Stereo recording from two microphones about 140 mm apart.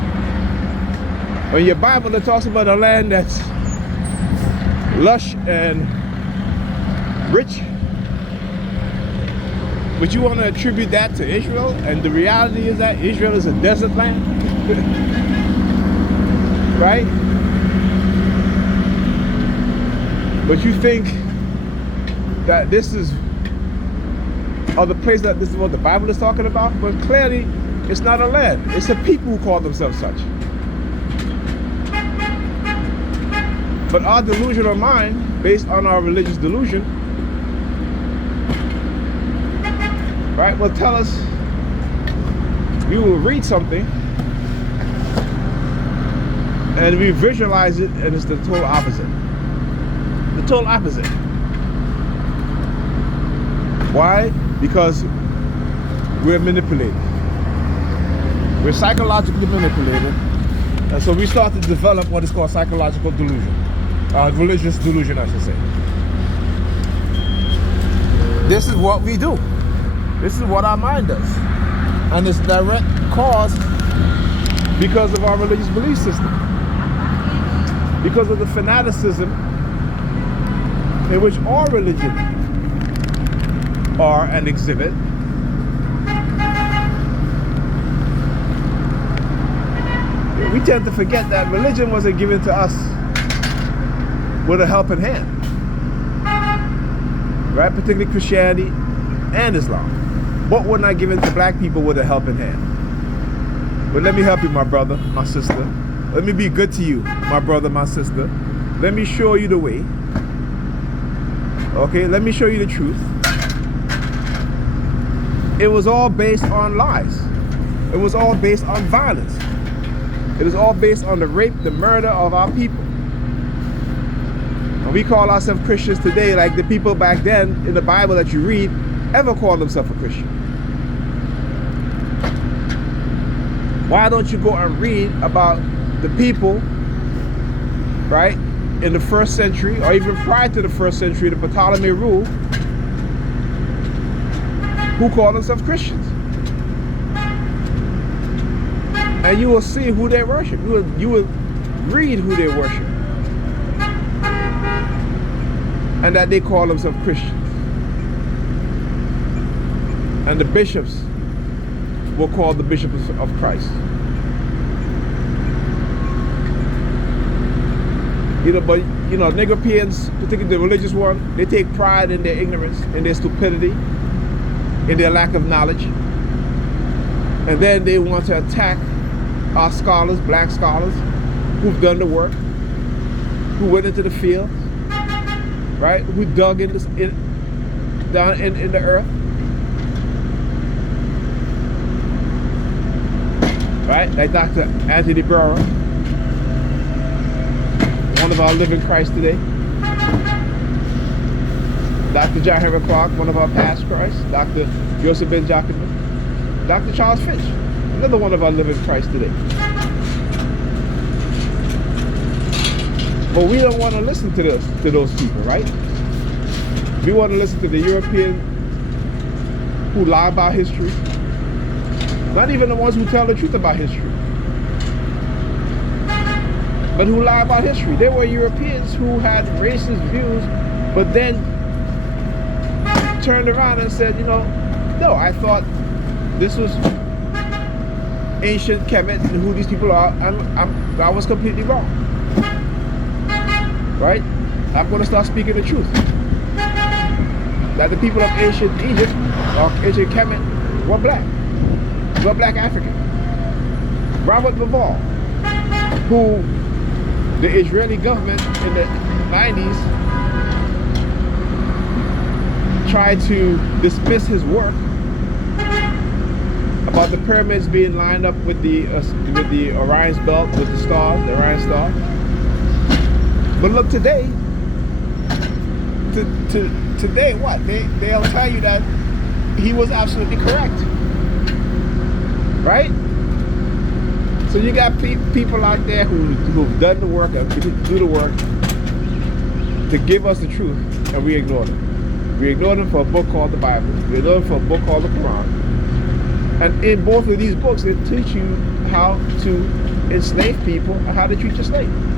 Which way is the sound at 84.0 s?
70° right (ahead or behind).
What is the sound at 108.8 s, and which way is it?
Speech, 85° right.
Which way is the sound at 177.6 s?
90° right.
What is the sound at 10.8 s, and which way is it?
Speech, 90° right.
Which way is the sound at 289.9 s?
80° right.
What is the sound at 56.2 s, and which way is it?
Speech, 90° right.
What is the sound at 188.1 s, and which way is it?
Speech, 90° right.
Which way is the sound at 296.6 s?
90° right.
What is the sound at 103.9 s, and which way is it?
Speech, 85° right.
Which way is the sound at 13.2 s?
50° right (ahead or behind).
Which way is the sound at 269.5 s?
60° right (ahead or behind).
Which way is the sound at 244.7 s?
90° right.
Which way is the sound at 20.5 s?
50° right (ahead or behind).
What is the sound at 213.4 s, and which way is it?
Speech, 80° right.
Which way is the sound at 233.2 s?
70° right (ahead or behind).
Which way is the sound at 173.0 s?
90° right.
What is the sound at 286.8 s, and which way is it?
Speech, 55° right (ahead or behind).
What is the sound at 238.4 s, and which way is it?
Speech, 90° right.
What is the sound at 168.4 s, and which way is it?
Speech, 75° right (ahead or behind).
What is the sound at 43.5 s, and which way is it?
Speech, 50° right (ahead or behind).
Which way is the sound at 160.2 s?
90° right.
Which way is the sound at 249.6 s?
90° right.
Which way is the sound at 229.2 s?
80° right.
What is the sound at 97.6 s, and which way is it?
Speech, 85° right.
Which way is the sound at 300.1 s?
75° right (ahead or behind).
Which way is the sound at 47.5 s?
90° right.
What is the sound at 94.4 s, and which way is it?
Speech, 70° right (ahead or behind).